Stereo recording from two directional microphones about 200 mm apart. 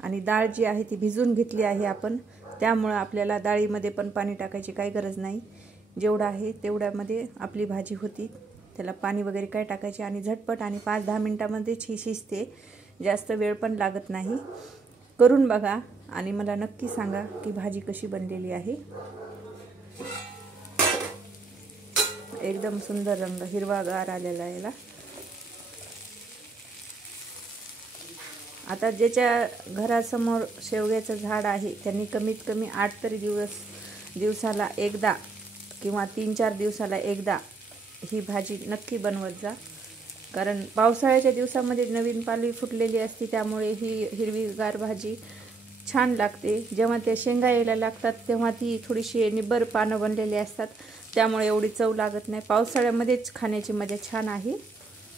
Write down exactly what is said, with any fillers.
आणि डाळ जी आहे ती भिजून घेतली आहे आपण, त्यामुळे आपल्याला डाळीमध्ये पण पाणी टाकायची काही गरज नाही। जेवढा आहे तेवढ्यामध्ये आपली भाजी होती, त्याला पाणी वगैरे काय टाकायचे आणि झटपट आणि पाच दहा मिनिटांमध्येच ही शिजते, जास्त वेळ पण लागत नाही। करून बघा आणि मला नक्की सांगा की भाजी कशी बनलेली आहे। एकदम सुंदर रंग हिरवागार आलेला आहे याला। आता ज्याच्या घरासमोर शेवग्याचं झाड आहे त्यांनी कमीत कमी आठ तरी दिवस दिवसाला एकदा किंवा तीन चार दिवसाला एकदा ही भाजी नक्की बनवत जा, कारण पावसाळ्याच्या दिवसामध्ये नवीन पालवी फुटलेली असते, त्यामुळे ही हिरवीगार भाजी छान लागते। जेव्हा त्या शेंगा यायला लागतात तेव्हा ती थोडीशी निब्बर पानं बनलेली असतात, त्यामुळे एवढी चव लागत नाही। पावसाळ्यामध्येच खाण्याची मजा छान आहे।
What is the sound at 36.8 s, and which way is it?
A woman's voice, centre (ahead or behind).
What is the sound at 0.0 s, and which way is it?
A woman's voice, 5° right (ahead or behind).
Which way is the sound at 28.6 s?
Centre (ahead or behind).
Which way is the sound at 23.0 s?
Centre (ahead or behind).